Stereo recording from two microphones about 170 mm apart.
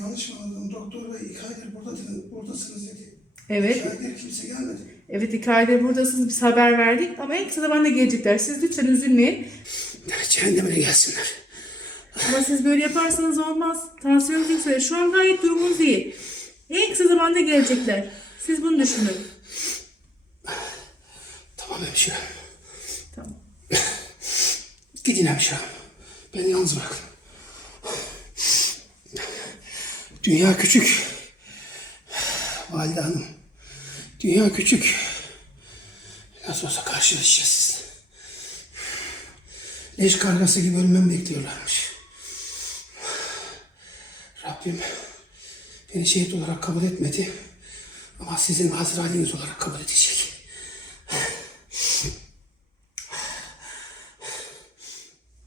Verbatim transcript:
Danışmanım, doktor bey, iki aydır buradasınız, buradasınız dedi. Evet. İki aydır kimse gelmedi. Evet, iki aydır buradasınız, biz haber verdik ama en kısa zamanda gelecekler. Siz lütfen üzülmeyin. Cehenneme gelsinler. Ama siz böyle yaparsanız olmaz. Tansiyonunuz yükseliyor. Şu an gayet durumunuz iyi. En kısa zamanda gelecekler. Siz bunu düşünün. Tamam hemşire. Tamam. Gidin hemşire. Beni yalnız bırakın. Dünya küçük. Valide hanım. Dünya küçük. Nasıl olsa karşılaşacağız. Leş kargası gibi ölmem bekliyorlarmış. Rabbim beni şehit olarak kabul etmedi. Ama sizin Azrail'iniz olarak kabul edecek.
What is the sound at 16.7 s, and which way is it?
A woman's voice, 10° right (ahead or behind).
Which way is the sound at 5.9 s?
25° left (ahead or behind).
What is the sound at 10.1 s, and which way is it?
A man's voice, 25° left (ahead or behind).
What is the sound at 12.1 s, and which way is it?
Speech, 25° left (ahead or behind).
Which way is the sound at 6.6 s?
10° left (ahead or behind).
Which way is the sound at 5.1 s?
5° left (ahead or behind).